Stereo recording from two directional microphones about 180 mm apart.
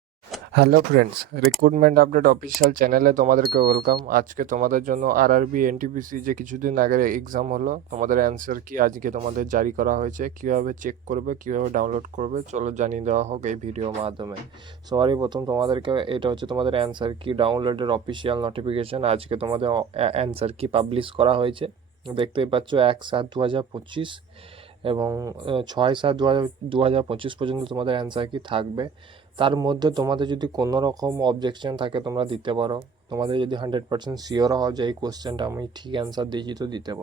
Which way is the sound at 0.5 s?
60° right (ahead or behind).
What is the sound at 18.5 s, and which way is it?
Speech, 30° right (ahead or behind).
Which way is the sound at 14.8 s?
25° right (ahead or behind).